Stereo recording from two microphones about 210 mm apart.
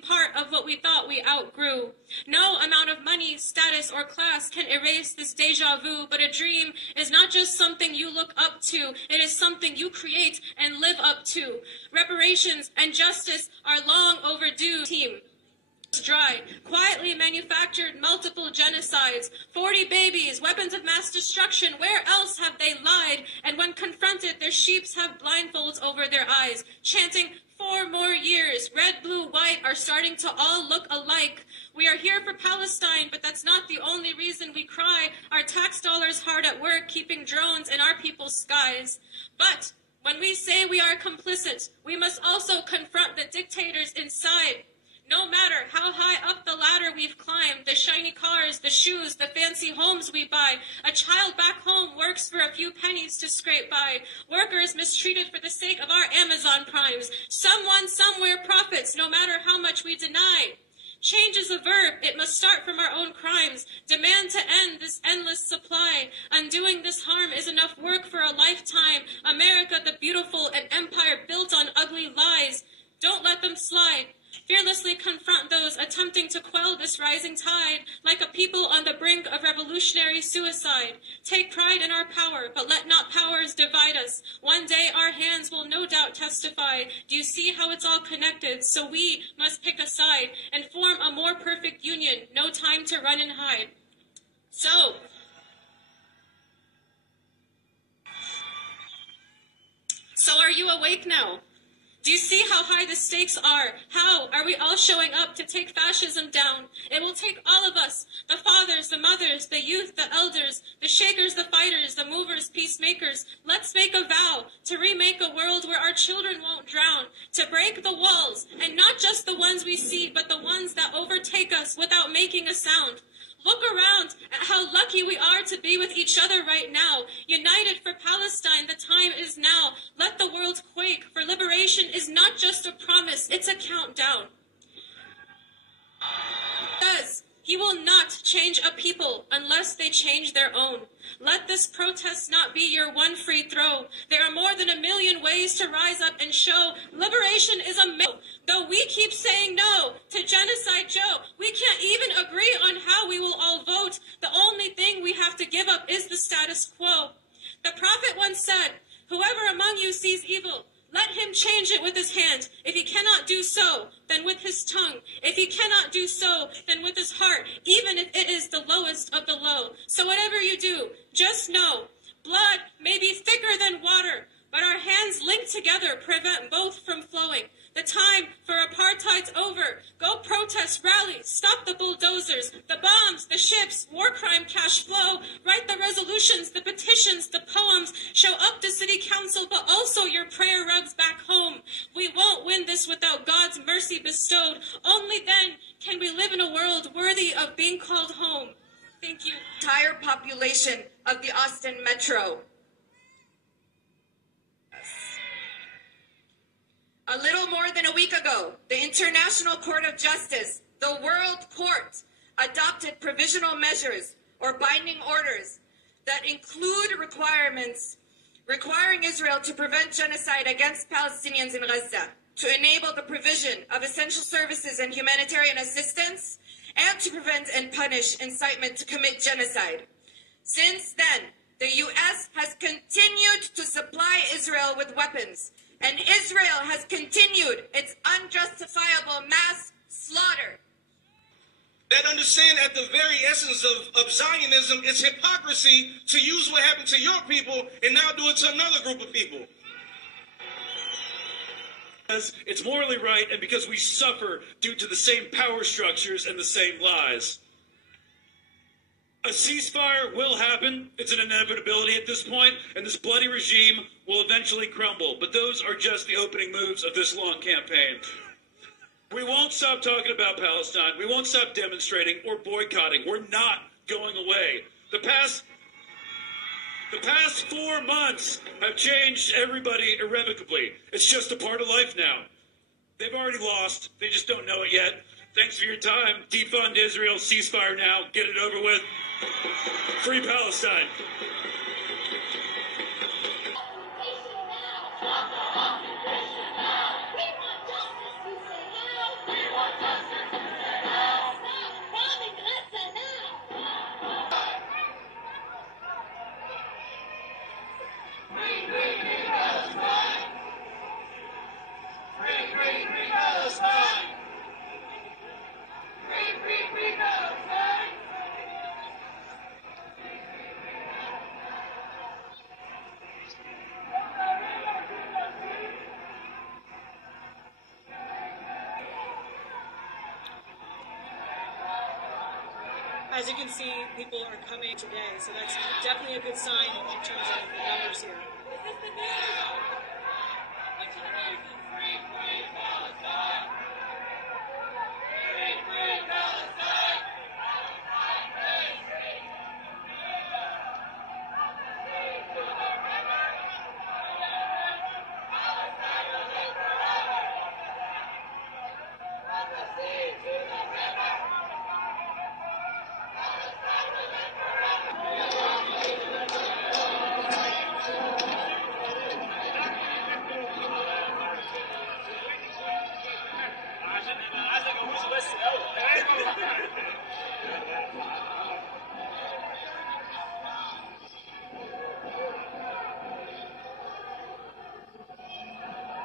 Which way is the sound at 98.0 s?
35° right (ahead or behind).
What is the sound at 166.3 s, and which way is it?
A woman's voice, 80° right.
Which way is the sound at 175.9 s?
35° right (ahead or behind).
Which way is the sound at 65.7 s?
35° right (ahead or behind).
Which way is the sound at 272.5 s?
40° right (ahead or behind).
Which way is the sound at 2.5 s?
75° right (ahead or behind).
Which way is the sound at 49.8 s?
35° right (ahead or behind).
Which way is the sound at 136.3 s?
35° right (ahead or behind).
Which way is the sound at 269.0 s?
35° right (ahead or behind).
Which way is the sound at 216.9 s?
60° right (ahead or behind).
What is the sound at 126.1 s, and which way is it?
A woman's voice, 35° right (ahead or behind).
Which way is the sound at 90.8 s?
30° right (ahead or behind).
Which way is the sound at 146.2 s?
35° right (ahead or behind).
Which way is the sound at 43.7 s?
35° right (ahead or behind).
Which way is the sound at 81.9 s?
35° right (ahead or behind).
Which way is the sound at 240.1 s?
50° right (ahead or behind).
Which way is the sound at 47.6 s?
35° right (ahead or behind).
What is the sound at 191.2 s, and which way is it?
Baby laughter, 35° right (ahead or behind).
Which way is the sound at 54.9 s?
35° right (ahead or behind).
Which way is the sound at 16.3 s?
35° right (ahead or behind).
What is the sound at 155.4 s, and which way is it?
A woman's voice, 35° right (ahead or behind).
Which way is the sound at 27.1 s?
35° right (ahead or behind).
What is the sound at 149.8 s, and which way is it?
A woman's voice, 30° right (ahead or behind).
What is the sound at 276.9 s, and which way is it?
A man's voice, 35° right (ahead or behind).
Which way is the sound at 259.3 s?
35° right (ahead or behind).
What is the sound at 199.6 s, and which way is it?
A woman's voice, 50° right (ahead or behind).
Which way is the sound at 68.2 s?
35° right (ahead or behind).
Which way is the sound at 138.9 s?
35° right (ahead or behind).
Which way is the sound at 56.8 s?
35° right (ahead or behind).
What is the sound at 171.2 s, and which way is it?
A woman's voice, 35° right (ahead or behind).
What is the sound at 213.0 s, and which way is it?
A woman's voice, 50° right (ahead or behind).